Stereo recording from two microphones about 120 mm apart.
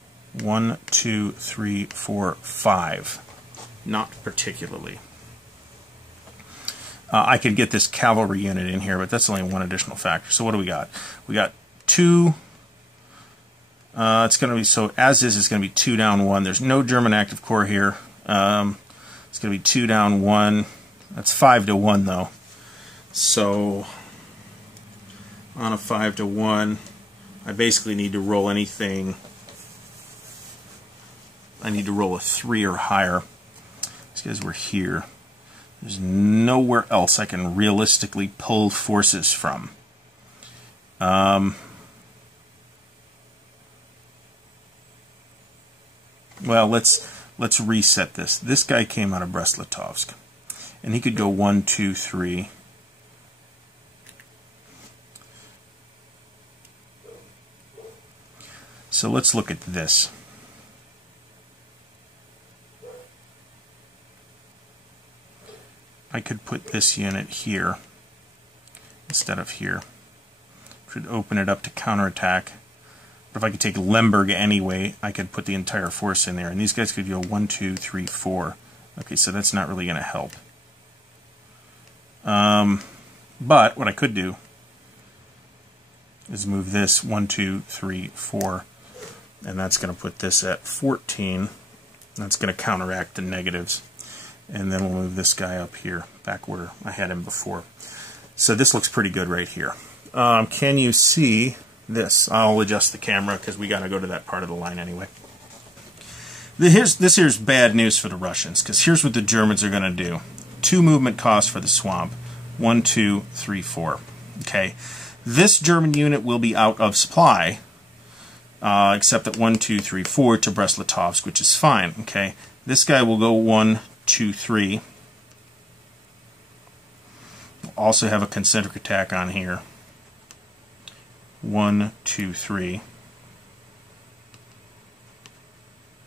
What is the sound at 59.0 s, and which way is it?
Speech, 5° right (ahead or behind).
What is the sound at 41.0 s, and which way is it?
Speech, 10° right (ahead or behind).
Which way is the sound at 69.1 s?
15° right (ahead or behind).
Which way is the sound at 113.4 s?
5° right (ahead or behind).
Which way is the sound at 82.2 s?
15° right (ahead or behind).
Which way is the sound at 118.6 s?
Centre (ahead or behind).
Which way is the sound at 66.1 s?
10° right (ahead or behind).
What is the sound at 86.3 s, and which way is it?
Speech, 15° right (ahead or behind).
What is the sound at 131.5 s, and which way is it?
Speech, 5° right (ahead or behind).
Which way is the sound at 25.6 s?
5° left (ahead or behind).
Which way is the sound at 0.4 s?
15° right (ahead or behind).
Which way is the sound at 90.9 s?
15° left (ahead or behind).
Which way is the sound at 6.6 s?
10° right (ahead or behind).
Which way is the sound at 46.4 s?
15° right (ahead or behind).